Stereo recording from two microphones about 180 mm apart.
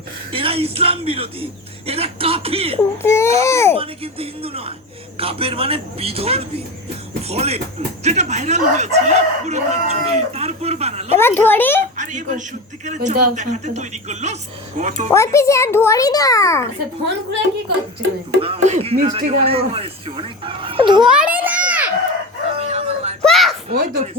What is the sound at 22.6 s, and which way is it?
Dog, 35° right (ahead or behind).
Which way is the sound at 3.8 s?
30° right (ahead or behind).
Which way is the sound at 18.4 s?
35° right (ahead or behind).